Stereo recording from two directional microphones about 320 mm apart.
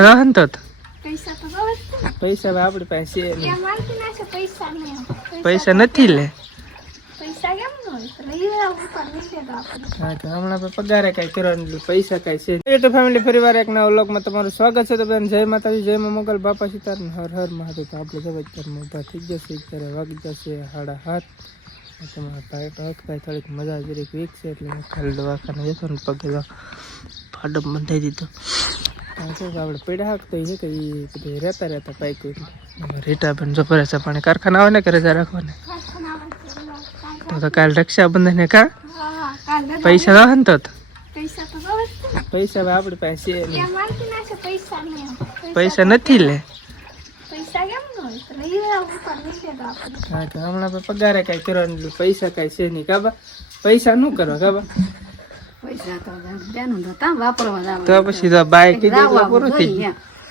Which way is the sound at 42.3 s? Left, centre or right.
Centre.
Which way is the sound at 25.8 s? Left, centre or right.
Right.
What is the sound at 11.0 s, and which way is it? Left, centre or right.
Speech, centre.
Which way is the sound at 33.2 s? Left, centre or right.
Centre.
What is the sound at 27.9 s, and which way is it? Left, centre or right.
Speech, centre.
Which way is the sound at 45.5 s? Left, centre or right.
Centre.